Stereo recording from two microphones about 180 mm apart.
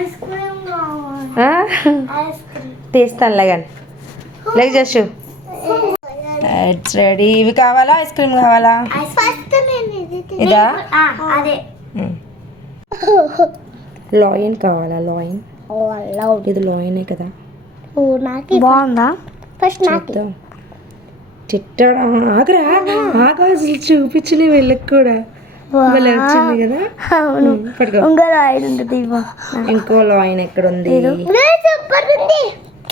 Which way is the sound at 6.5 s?
20° left (ahead or behind).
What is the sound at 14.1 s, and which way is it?
A woman's voice, 55° right (ahead or behind).